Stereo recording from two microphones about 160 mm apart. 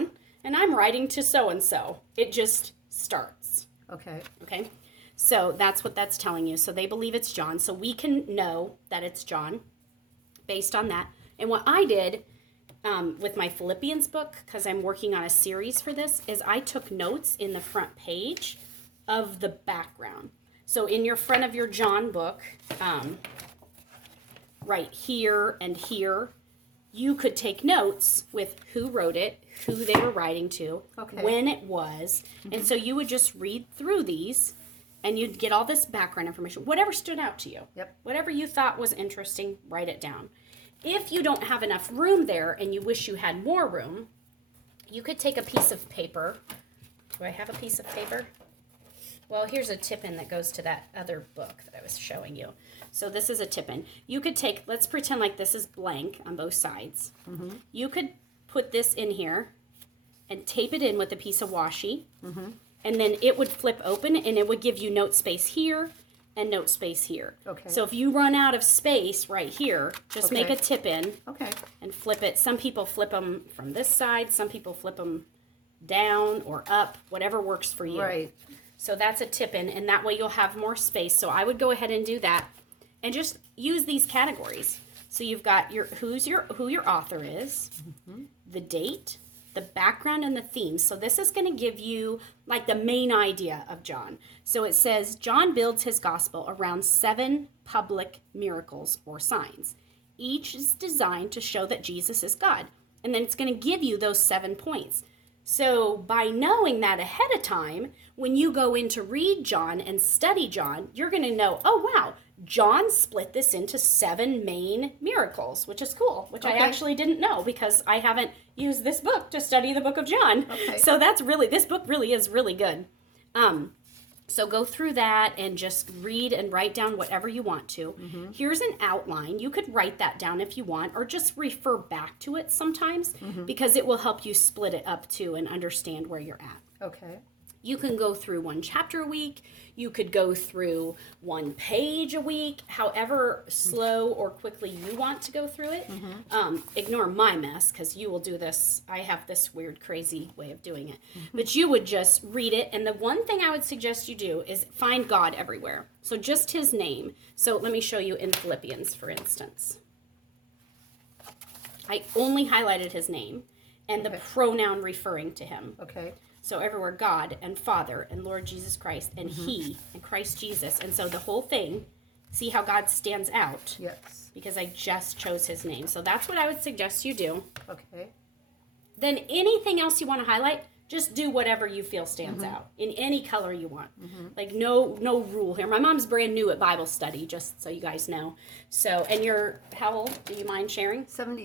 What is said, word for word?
and I'm writing to so-and-so. It just starts. Okay. Okay. So that's what that's telling you. So they believe it's John. So we can know that it's John based on that. And what I did um, with my Philippians book, because I'm working on a series for this, is I took notes in the front page of the background. So in your front of your John book, um, right here and here, you could take notes with who wrote it, who they were writing to, okay. when it was. Mm-hmm. And so you would just read through these and you'd get all this background information, whatever stood out to you. Yep. Whatever you thought was interesting, write it down. If you don't have enough room there and you wish you had more room, you could take a piece of paper. Do I have a piece of paper? Well, here's a tip-in that goes to that other book that I was showing you. So this is a tip-in. You could take, let's pretend like this is blank on both sides. Mm-hmm. You could put this in here and tape it in with a piece of washi. Mm-hmm. And then it would flip open and it would give you note space here and note space here. Okay. So if you run out of space right here, just okay. make a tip-in okay. and flip it. Some people flip them from this side. Some people flip them down or up, whatever works for you. Right. So that's a tip-in, and that way you'll have more space. So I would go ahead and do that, and just use these categories. So you've got your who's your who your author is, mm-hmm. the date, the background, and the theme. So this is going to give you like the main idea of John. So it says John builds his gospel around seven public miracles or signs. Each is designed to show that Jesus is God, and then it's going to give you those seven points. So by knowing that ahead of time, when you go in to read John and study John, you're going to know, oh, wow, John split this into seven main miracles, which is cool, which okay. I actually didn't know because I haven't used this book to study the book of John. Okay. So that's really, this book really is really good. Um, so go through that and just read and write down whatever you want to. Mm-hmm. Here's an outline. You could write that down if you want, or just refer back to it sometimes mm-hmm. because it will help you split it up too and understand where you're at. Okay. You can go through one chapter a week. You could go through one page a week, however slow or quickly you want to go through it. Mm-hmm. Um, ignore my mess because you will do this. I have this weird, crazy way of doing it. Mm-hmm. But you would just read it. And the one thing I would suggest you do is find God everywhere. So just his name. So let me show you in Philippians, for instance. I only highlighted his name and okay. the pronoun referring to him. Okay. So everywhere, God and Father and Lord Jesus Christ and mm-hmm. He and Christ Jesus. And so the whole thing, see how God stands out? Yes. Because I just chose his name. So that's what I would suggest you do. Okay. Then anything else you want to highlight, just do whatever you feel stands mm-hmm. out in any color you want. Mm-hmm. Like no no rule here. My mom's brand new at Bible study, just so you guys know. So, and you're, how old? Do you mind sharing? seventy.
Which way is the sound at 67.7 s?
40° right (ahead or behind).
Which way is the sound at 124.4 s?
50° right (ahead or behind).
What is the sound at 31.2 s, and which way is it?
A woman's voice, 45° right (ahead or behind).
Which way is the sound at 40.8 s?
60° right (ahead or behind).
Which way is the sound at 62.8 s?
40° right (ahead or behind).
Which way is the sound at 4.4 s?
40° right (ahead or behind).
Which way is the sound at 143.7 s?
40° right (ahead or behind).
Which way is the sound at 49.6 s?
65° right (ahead or behind).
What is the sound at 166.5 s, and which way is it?
Speech, 40° right (ahead or behind).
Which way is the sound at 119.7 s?
35° right (ahead or behind).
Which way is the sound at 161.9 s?
40° right (ahead or behind).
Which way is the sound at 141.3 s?
45° right (ahead or behind).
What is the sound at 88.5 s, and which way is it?
Speech, 40° right (ahead or behind).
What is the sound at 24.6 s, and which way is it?
A woman's voice, 40° right (ahead or behind).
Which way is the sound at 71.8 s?
40° right (ahead or behind).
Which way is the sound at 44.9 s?
75° right (ahead or behind).